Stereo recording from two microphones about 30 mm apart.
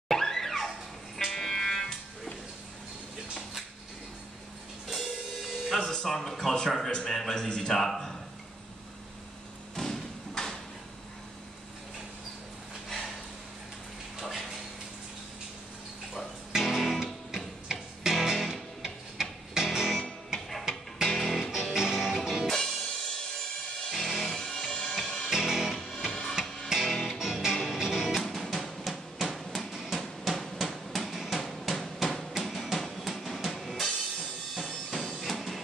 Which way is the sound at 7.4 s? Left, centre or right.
Left.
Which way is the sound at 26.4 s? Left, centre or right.
Centre.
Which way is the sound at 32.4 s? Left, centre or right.
Centre.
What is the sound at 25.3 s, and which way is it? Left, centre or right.
Music, centre.